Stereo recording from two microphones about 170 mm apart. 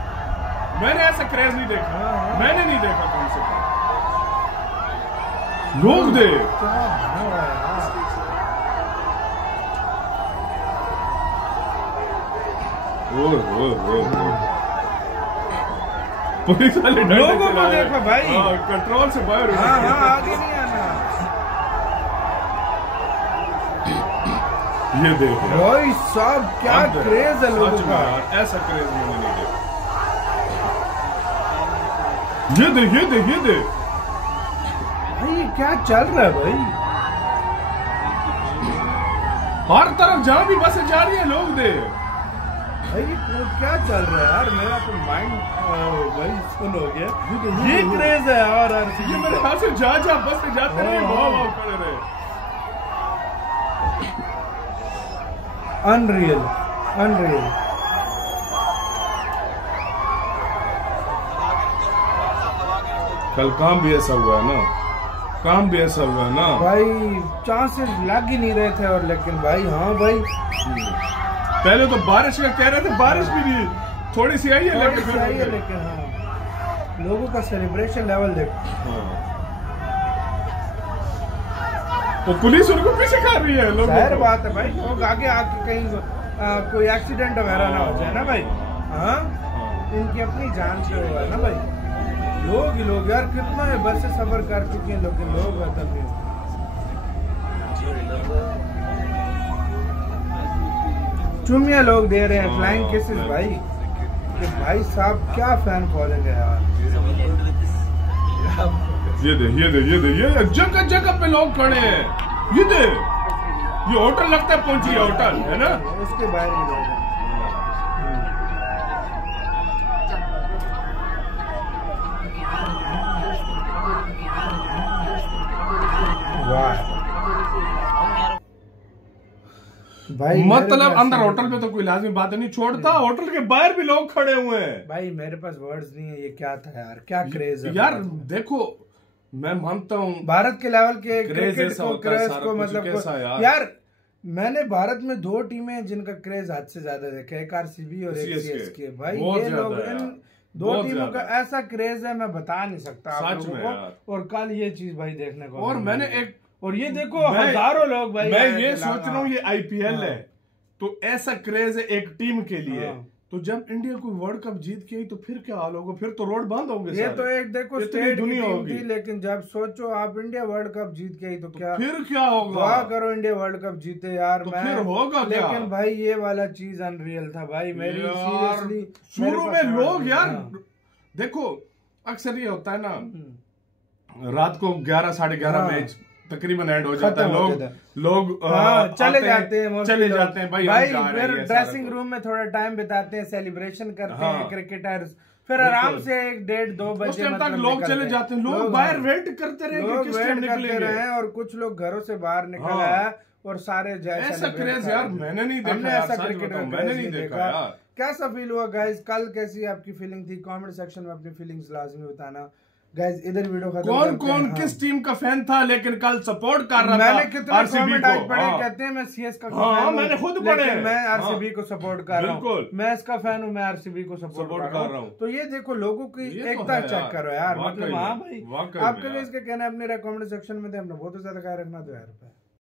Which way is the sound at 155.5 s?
25° right (ahead or behind).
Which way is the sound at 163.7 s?
25° right (ahead or behind).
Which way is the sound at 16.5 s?
25° right (ahead or behind).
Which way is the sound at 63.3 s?
20° right (ahead or behind).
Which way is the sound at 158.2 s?
35° right (ahead or behind).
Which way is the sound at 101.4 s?
15° left (ahead or behind).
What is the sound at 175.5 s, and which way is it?
Speech, 20° left (ahead or behind).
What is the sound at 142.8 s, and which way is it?
Speech, 25° right (ahead or behind).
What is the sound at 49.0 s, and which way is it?
Speech, 30° right (ahead or behind).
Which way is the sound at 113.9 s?
30° right (ahead or behind).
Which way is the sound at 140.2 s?
15° left (ahead or behind).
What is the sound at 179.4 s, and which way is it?
Speech, 20° right (ahead or behind).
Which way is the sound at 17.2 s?
15° left (ahead or behind).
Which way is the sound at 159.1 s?
20° right (ahead or behind).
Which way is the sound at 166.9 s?
15° left (ahead or behind).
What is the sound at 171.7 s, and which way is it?
Speech, 25° right (ahead or behind).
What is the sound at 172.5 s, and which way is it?
Speech, 15° left (ahead or behind).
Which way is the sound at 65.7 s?
25° right (ahead or behind).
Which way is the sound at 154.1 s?
10° left (ahead or behind).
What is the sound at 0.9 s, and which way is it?
Speech, 25° right (ahead or behind).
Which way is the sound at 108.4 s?
Centre (ahead or behind).